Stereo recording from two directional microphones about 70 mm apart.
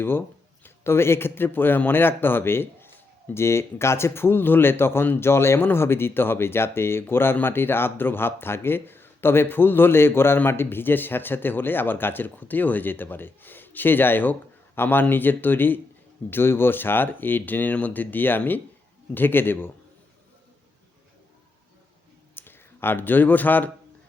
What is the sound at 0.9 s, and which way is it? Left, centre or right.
A man's voice, left.